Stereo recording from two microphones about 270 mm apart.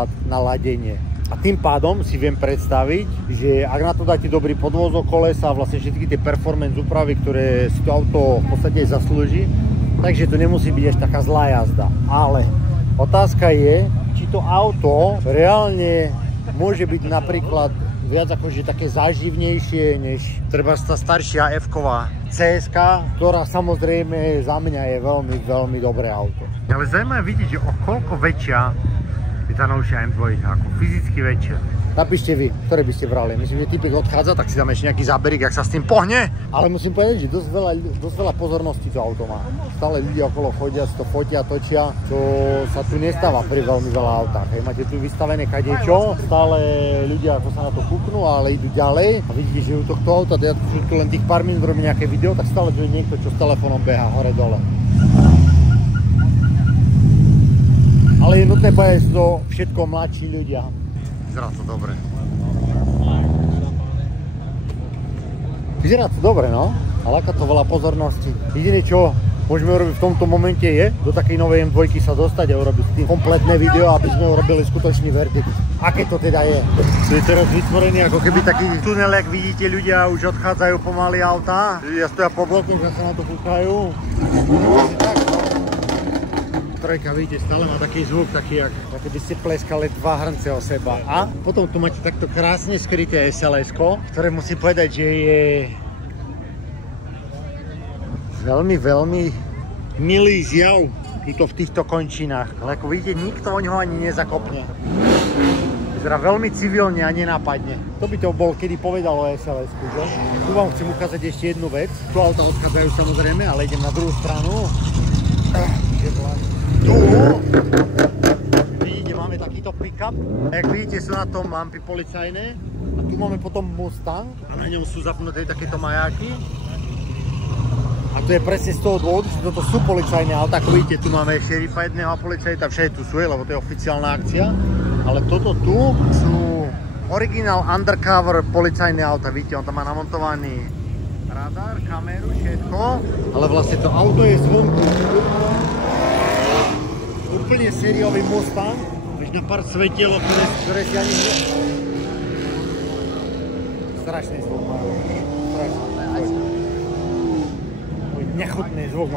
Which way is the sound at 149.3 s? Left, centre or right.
Centre.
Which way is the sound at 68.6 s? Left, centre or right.
Centre.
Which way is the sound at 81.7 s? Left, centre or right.
Centre.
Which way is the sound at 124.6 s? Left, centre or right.
Left.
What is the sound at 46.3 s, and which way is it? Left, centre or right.
Speech, centre.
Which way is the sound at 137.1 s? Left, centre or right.
Centre.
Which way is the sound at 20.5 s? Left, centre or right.
Left.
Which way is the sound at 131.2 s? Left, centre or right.
Centre.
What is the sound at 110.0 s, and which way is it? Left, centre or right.
Speech, left.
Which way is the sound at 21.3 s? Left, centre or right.
Centre.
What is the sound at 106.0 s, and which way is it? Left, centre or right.
Speech, centre.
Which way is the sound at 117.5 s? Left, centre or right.
Right.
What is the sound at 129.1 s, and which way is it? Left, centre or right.
Speech, centre.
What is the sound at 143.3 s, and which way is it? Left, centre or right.
A man's voice, centre.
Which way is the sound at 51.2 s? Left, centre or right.
Centre.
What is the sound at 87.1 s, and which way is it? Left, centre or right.
Speech, left.